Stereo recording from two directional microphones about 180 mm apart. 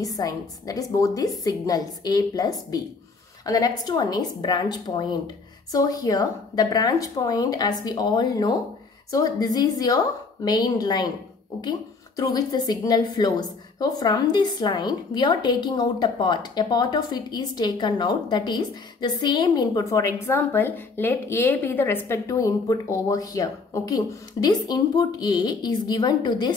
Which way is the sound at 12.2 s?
20° left (ahead or behind).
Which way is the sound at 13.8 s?
20° left (ahead or behind).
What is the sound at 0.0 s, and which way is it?
A woman's voice, 20° left (ahead or behind).